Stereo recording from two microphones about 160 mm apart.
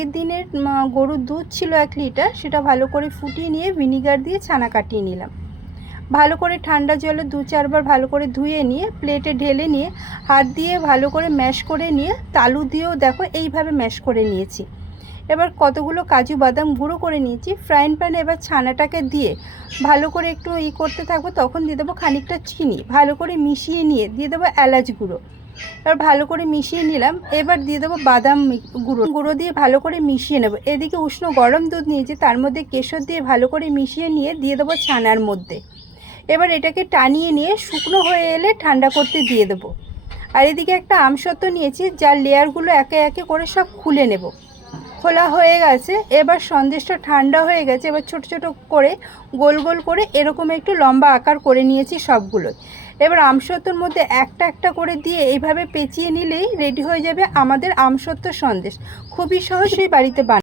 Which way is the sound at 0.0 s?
20° right (ahead or behind).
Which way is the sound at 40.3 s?
20° right (ahead or behind).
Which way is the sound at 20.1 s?
20° right (ahead or behind).